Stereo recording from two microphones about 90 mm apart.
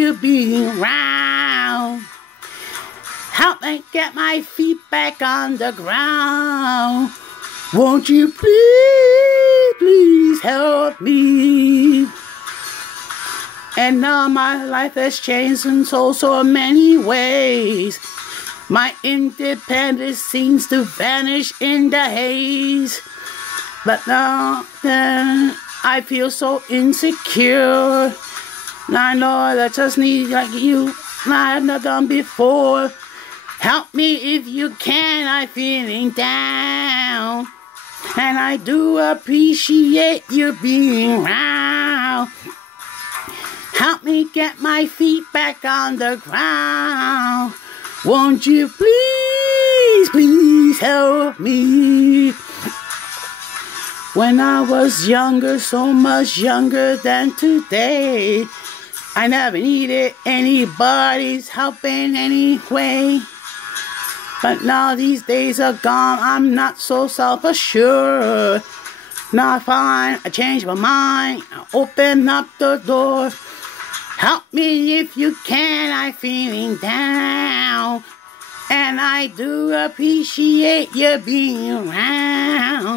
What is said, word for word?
to be around. Help me get my feet back on the ground. Won't you please, please help me? And now my life has changed in so, so many ways. My independence seems to vanish in the haze. But now then I feel so insecure. I know I just need like you I have not done before. Help me if you can, I'm feeling down. And I do appreciate you being around. Help me get my feet back on the ground. Won't you please, please help me? When I was younger, so much younger than today, I never needed anybody's help in any way. But now these days are gone, I'm not so self-assured. Now I find I changed my mind, I open up the door. Help me if you can, I'm feeling down. And I do appreciate you being around.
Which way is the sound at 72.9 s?
50° left (ahead or behind).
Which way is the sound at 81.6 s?
55° left (ahead or behind).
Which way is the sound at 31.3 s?
45° left (ahead or behind).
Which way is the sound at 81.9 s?
35° left (ahead or behind).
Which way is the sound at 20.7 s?
50° left (ahead or behind).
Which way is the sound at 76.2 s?
45° left (ahead or behind).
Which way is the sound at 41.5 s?
35° left (ahead or behind).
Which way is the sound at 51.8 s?
40° left (ahead or behind).